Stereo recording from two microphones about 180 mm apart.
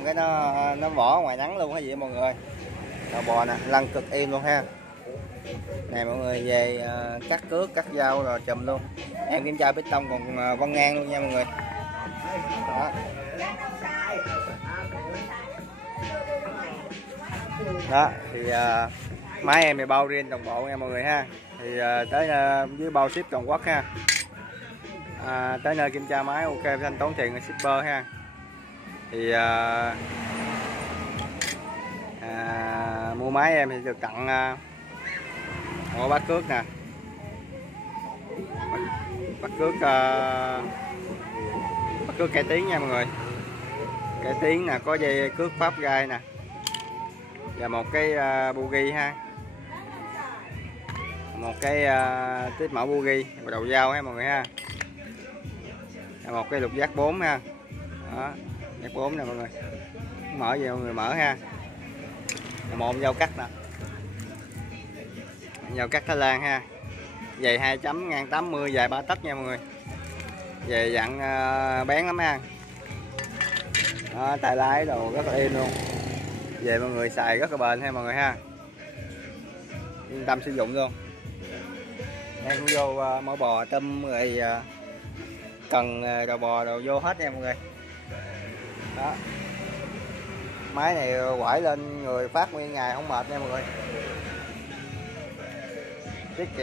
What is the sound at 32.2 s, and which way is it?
Music, 5° right (ahead or behind).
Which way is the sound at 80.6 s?
30° right (ahead or behind).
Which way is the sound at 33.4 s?
5° right (ahead or behind).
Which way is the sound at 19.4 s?
5° right (ahead or behind).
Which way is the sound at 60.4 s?
10° left (ahead or behind).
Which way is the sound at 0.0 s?
25° right (ahead or behind).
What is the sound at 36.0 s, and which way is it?
Speech, centre (ahead or behind).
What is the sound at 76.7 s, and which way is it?
Speech, 15° right (ahead or behind).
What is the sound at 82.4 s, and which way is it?
Speech, 20° left (ahead or behind).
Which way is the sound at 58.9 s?
Centre (ahead or behind).